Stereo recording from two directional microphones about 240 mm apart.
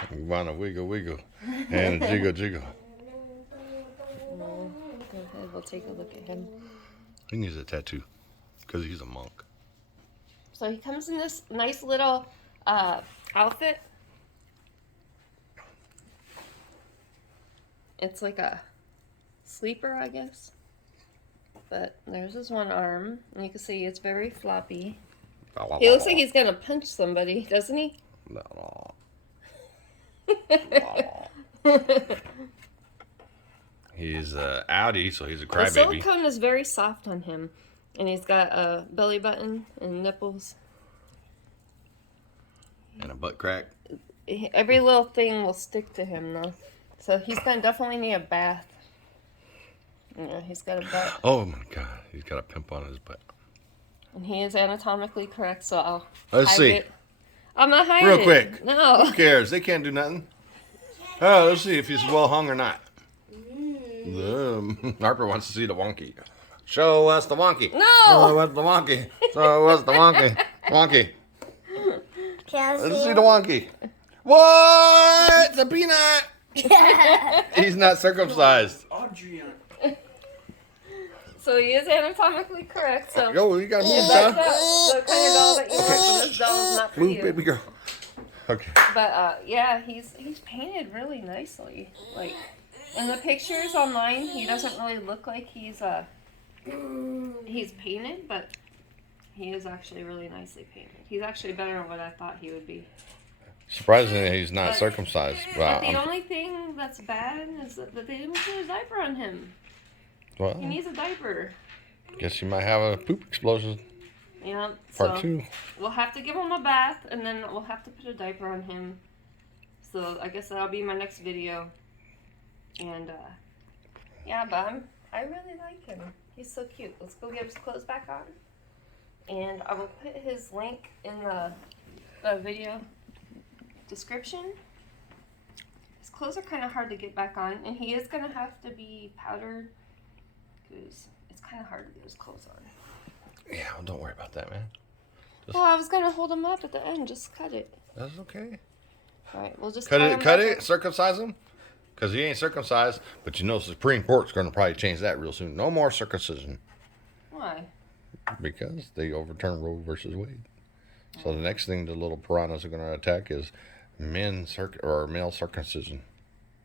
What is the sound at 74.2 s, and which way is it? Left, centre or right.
Speech, centre.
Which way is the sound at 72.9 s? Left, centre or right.
Centre.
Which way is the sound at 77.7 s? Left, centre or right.
Centre.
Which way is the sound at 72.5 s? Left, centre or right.
Right.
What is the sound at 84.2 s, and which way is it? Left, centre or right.
Speech, centre.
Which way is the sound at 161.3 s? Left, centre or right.
Centre.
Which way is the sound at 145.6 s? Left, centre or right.
Centre.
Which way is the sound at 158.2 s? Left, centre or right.
Centre.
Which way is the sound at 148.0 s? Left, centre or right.
Centre.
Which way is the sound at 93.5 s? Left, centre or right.
Left.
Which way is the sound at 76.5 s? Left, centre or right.
Right.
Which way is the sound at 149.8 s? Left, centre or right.
Centre.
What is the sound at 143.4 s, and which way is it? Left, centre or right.
Speech, centre.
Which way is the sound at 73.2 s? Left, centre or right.
Right.